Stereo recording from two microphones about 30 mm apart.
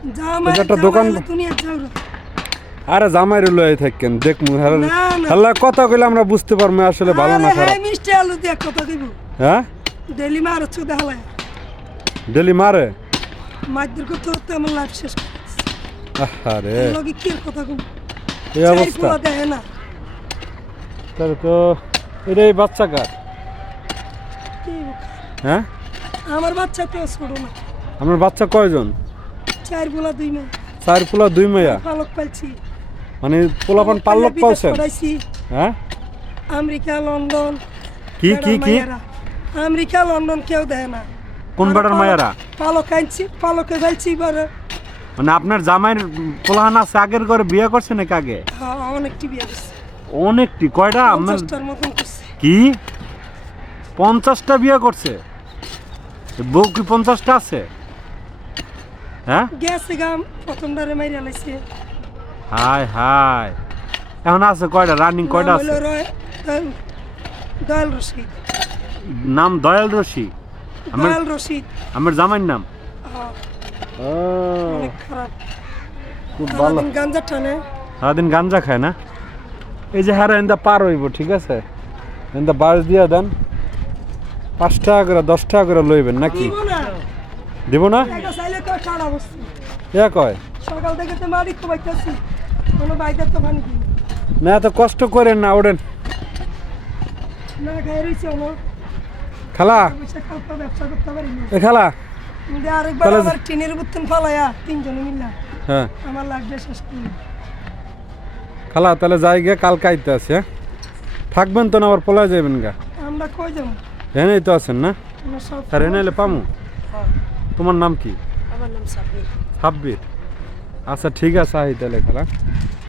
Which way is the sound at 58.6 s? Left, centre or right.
Left.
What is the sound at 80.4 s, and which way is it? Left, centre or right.
Speech, right.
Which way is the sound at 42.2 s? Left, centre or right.
Left.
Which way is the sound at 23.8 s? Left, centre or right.
Left.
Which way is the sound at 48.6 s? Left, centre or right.
Centre.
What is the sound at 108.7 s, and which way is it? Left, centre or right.
Speech, right.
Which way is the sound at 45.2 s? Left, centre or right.
Right.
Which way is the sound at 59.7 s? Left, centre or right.
Centre.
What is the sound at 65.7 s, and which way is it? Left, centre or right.
Speech, centre.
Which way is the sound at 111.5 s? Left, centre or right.
Right.